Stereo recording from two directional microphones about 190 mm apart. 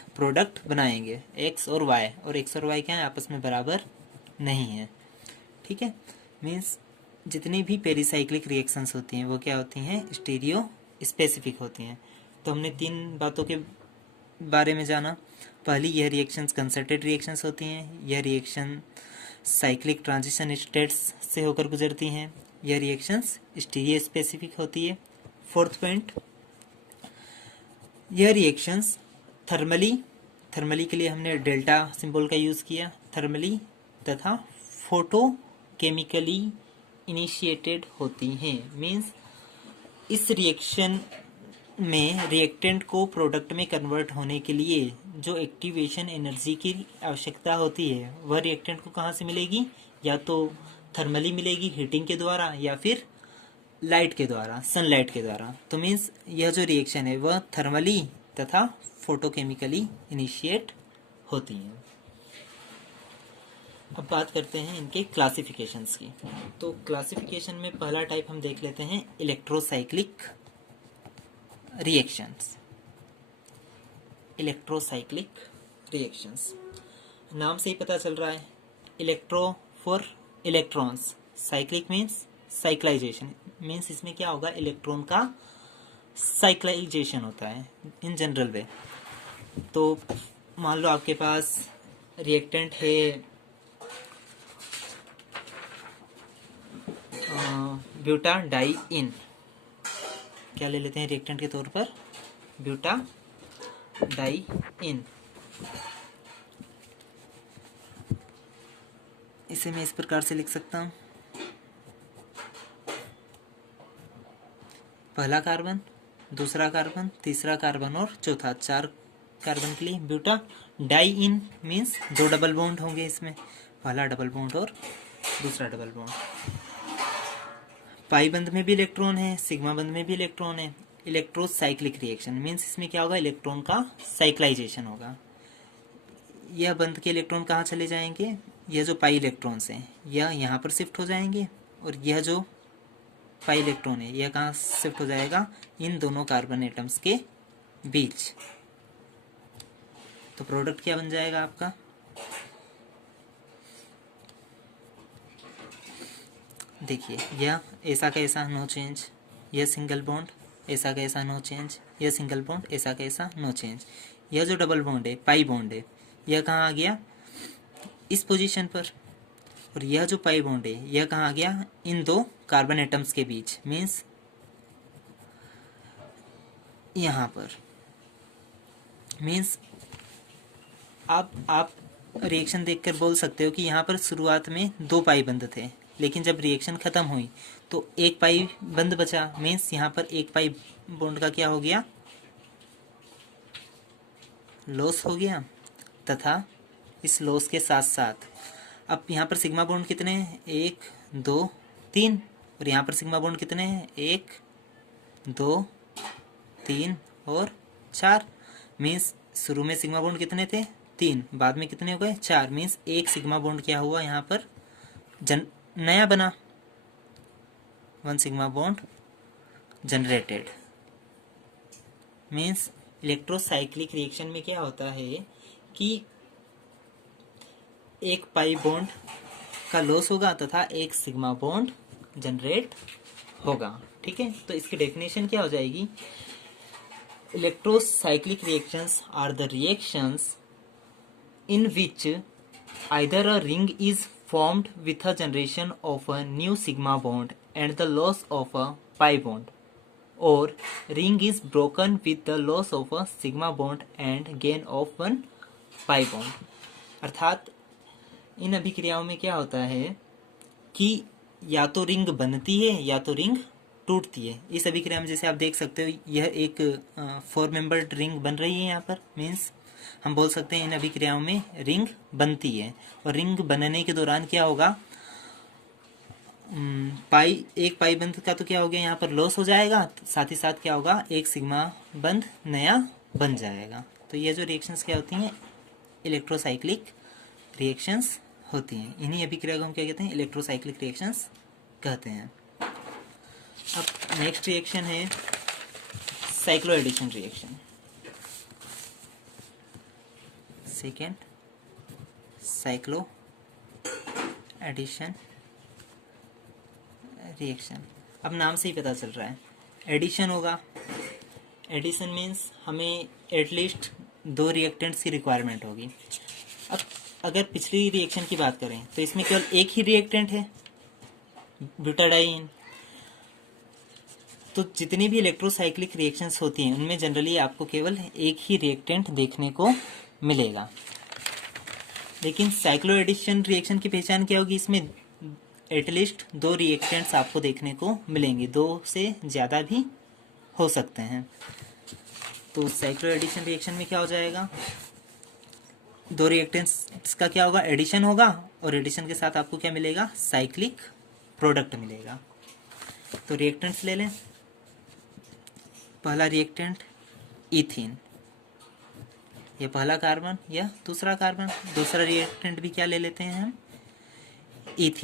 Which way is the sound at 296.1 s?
35° right (ahead or behind).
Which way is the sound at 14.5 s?
55° right (ahead or behind).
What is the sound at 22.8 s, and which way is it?
Speech, 50° right (ahead or behind).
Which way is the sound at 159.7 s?
60° right (ahead or behind).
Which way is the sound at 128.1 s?
50° right (ahead or behind).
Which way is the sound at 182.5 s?
55° right (ahead or behind).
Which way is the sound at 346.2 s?
55° right (ahead or behind).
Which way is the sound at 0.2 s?
50° right (ahead or behind).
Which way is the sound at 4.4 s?
40° right (ahead or behind).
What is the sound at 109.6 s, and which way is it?
Speech, 65° right (ahead or behind).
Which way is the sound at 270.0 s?
55° right (ahead or behind).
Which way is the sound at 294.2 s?
45° right (ahead or behind).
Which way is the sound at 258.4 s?
20° right (ahead or behind).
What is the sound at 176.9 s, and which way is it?
Speech, 60° right (ahead or behind).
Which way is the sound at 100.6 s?
35° right (ahead or behind).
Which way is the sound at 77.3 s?
35° right (ahead or behind).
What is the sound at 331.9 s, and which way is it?
Speech, 35° right (ahead or behind).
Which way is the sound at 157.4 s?
60° right (ahead or behind).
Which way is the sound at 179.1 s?
60° right (ahead or behind).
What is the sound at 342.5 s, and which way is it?
Speech, 60° right (ahead or behind).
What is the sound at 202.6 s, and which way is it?
Speech, 55° right (ahead or behind).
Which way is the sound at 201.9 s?
45° right (ahead or behind).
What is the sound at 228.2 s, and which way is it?
Speech, 40° right (ahead or behind).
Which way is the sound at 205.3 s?
50° right (ahead or behind).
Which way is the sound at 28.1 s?
45° right (ahead or behind).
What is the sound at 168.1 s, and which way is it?
Speech, 55° right (ahead or behind).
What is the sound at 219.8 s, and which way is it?
Speech, 55° right (ahead or behind).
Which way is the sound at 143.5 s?
55° right (ahead or behind).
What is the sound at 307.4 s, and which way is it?
Speech, 50° right (ahead or behind).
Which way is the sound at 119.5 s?
35° right (ahead or behind).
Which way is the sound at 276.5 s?
50° right (ahead or behind).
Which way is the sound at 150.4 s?
55° right (ahead or behind).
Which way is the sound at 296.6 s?
35° right (ahead or behind).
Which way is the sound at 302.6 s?
60° right (ahead or behind).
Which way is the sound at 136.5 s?
55° right (ahead or behind).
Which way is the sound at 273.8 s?
45° right (ahead or behind).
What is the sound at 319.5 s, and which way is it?
Speech, 40° right (ahead or behind).